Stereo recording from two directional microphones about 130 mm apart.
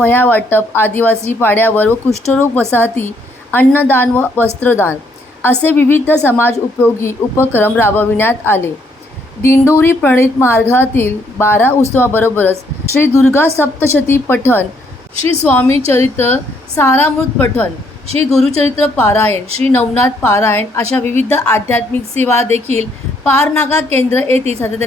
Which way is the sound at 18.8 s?
15° left (ahead or behind).